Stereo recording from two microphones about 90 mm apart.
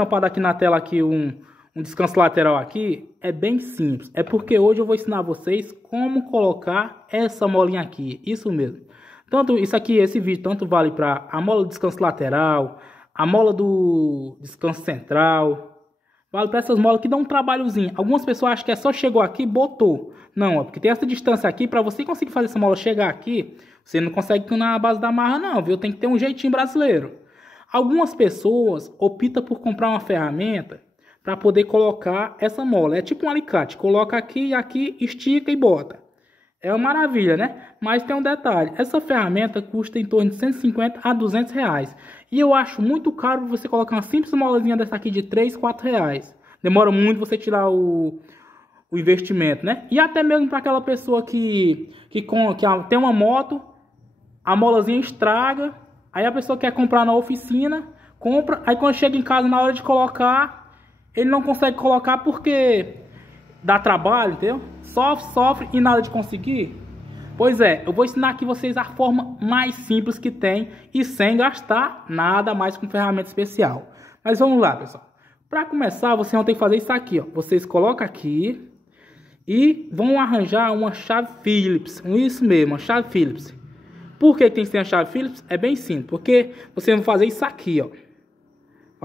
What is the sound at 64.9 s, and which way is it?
A woman's voice, 15° right (ahead or behind).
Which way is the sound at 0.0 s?
15° right (ahead or behind).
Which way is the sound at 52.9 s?
20° right (ahead or behind).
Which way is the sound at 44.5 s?
20° right (ahead or behind).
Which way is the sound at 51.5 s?
65° right (ahead or behind).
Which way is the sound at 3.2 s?
20° right (ahead or behind).